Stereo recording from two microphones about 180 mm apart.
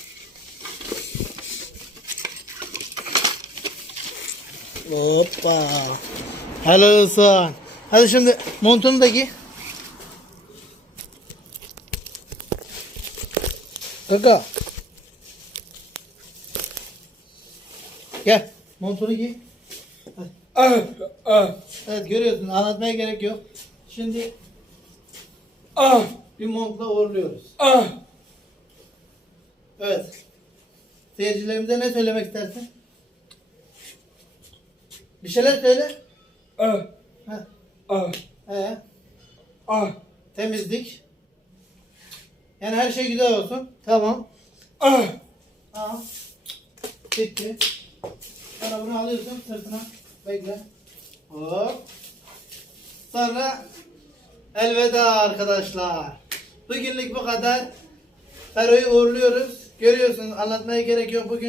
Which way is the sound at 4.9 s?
90° left.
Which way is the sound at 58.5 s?
5° left (ahead or behind).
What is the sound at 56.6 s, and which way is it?
Speech, 5° left (ahead or behind).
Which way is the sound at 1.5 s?
90° left.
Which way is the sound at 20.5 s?
5° left (ahead or behind).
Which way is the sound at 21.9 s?
5° left (ahead or behind).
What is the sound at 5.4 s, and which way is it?
Speech, 75° left (ahead or behind).